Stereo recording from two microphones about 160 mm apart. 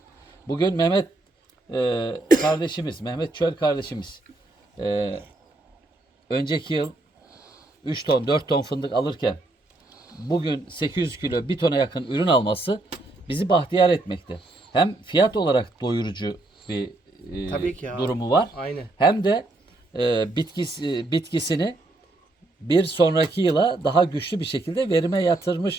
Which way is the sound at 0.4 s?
25° left (ahead or behind).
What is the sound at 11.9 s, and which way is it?
Speech, 30° left (ahead or behind).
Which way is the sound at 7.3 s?
20° left (ahead or behind).